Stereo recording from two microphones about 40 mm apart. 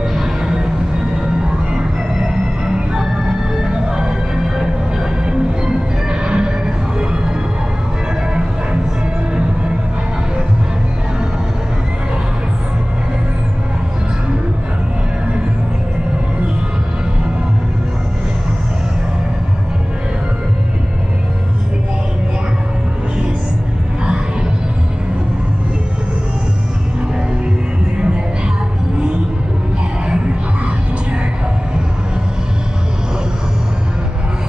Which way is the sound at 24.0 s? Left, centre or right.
Right.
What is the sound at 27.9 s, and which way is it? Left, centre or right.
Music, right.